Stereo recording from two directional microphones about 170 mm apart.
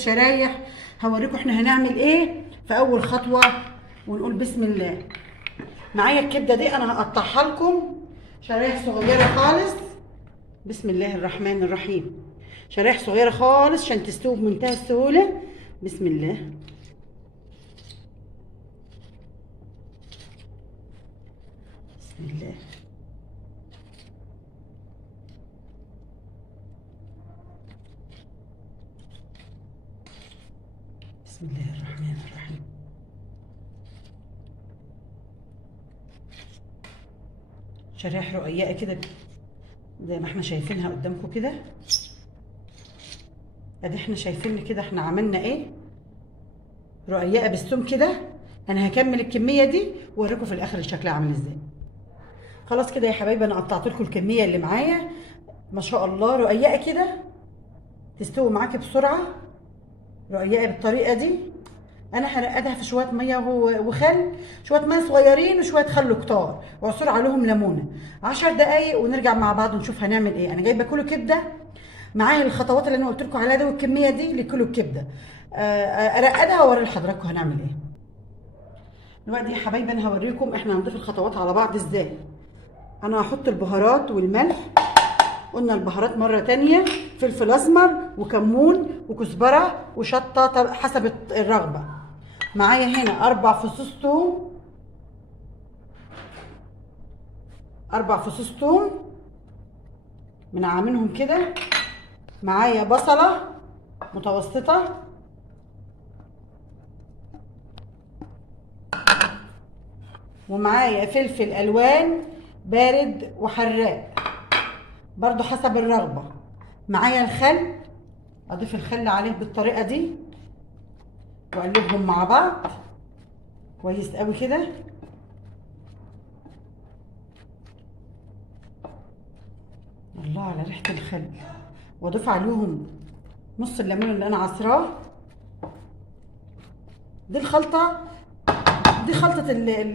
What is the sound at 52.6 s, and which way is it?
A woman's voice, 30° left (ahead or behind).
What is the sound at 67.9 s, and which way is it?
A woman's voice, 30° left (ahead or behind).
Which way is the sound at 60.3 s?
20° left (ahead or behind).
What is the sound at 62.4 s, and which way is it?
A woman's voice, 25° left (ahead or behind).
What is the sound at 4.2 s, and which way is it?
Speech, 25° left (ahead or behind).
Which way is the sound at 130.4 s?
40° left (ahead or behind).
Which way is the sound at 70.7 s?
30° left (ahead or behind).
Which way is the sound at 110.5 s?
30° left (ahead or behind).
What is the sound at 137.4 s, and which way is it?
A woman's voice, 25° left (ahead or behind).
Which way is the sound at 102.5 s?
30° left (ahead or behind).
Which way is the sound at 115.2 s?
30° left (ahead or behind).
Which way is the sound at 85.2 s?
20° left (ahead or behind).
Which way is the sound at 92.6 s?
25° left (ahead or behind).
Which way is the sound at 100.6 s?
40° left (ahead or behind).